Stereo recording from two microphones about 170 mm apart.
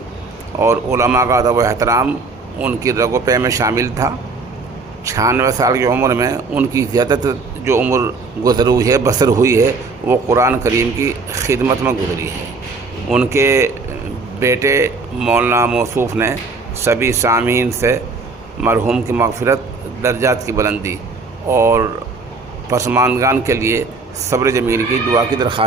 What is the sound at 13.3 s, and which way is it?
A man's voice, 15° right (ahead or behind).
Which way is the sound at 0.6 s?
15° right (ahead or behind).